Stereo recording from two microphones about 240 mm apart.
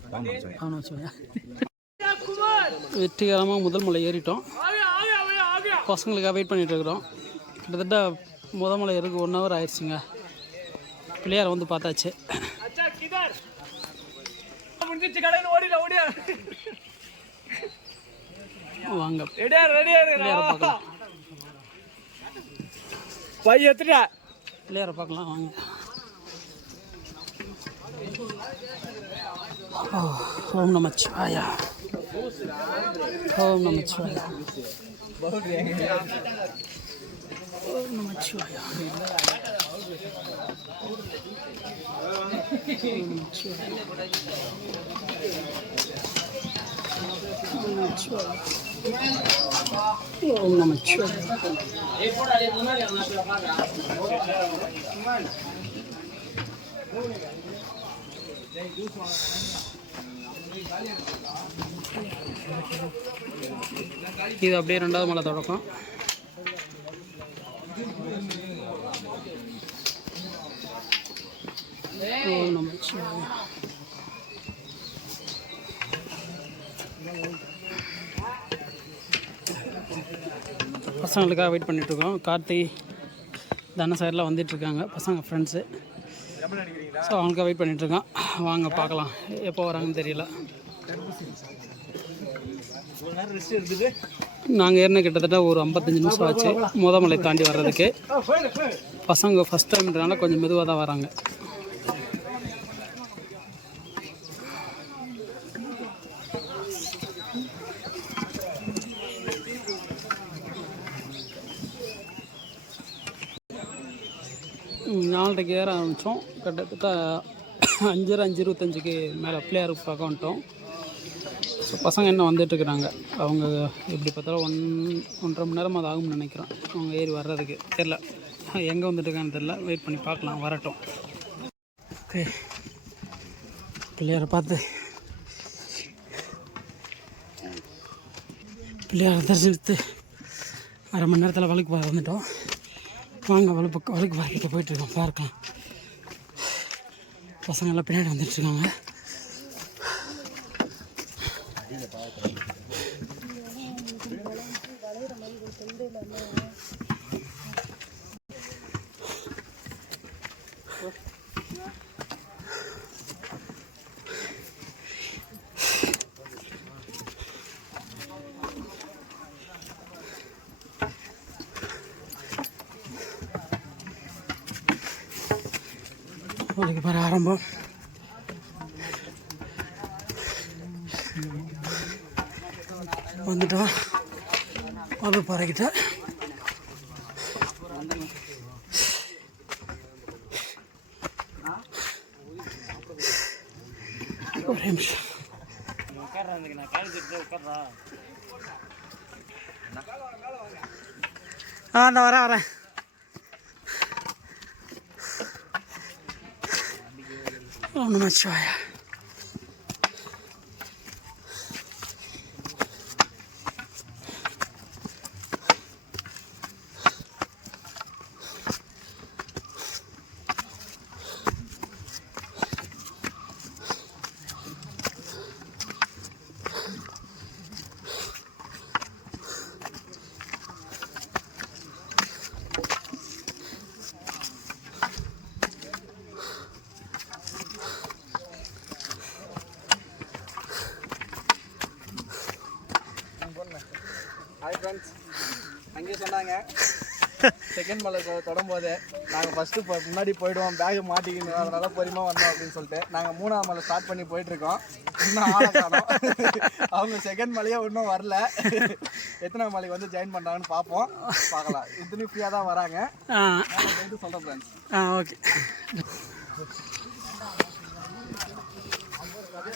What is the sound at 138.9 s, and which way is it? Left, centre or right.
Speech, right.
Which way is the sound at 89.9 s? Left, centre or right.
Centre.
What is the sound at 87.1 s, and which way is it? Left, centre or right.
Speech, centre.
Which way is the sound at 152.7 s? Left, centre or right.
Right.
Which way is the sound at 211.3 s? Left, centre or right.
Centre.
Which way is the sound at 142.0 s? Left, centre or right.
Centre.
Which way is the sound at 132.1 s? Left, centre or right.
Centre.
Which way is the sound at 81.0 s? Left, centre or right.
Centre.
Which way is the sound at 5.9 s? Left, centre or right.
Centre.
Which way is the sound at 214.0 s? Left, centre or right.
Centre.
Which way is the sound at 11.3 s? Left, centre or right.
Centre.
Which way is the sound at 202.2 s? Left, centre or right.
Centre.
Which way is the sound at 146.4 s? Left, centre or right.
Right.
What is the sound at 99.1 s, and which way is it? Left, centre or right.
A man's voice, centre.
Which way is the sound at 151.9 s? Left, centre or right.
Right.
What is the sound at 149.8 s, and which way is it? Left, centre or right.
Dog, centre.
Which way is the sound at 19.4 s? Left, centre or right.
Right.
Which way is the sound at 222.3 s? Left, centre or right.
Right.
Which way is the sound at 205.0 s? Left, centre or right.
Centre.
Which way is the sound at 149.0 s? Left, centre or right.
Centre.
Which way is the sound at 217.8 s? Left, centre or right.
Centre.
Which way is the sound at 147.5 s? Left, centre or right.
Right.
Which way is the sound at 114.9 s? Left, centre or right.
Centre.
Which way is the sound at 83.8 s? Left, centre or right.
Centre.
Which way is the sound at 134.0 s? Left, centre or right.
Right.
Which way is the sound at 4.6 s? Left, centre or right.
Centre.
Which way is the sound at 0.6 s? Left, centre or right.
Centre.